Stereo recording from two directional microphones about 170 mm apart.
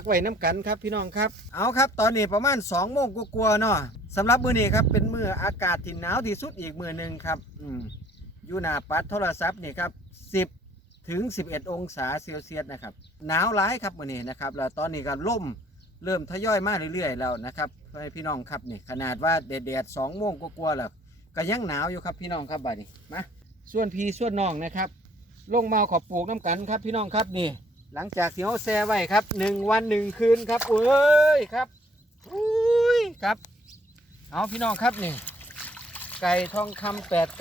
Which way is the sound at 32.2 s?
Centre (ahead or behind).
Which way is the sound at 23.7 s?
50° right (ahead or behind).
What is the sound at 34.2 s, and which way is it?
Speech, 5° left (ahead or behind).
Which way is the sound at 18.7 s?
15° left (ahead or behind).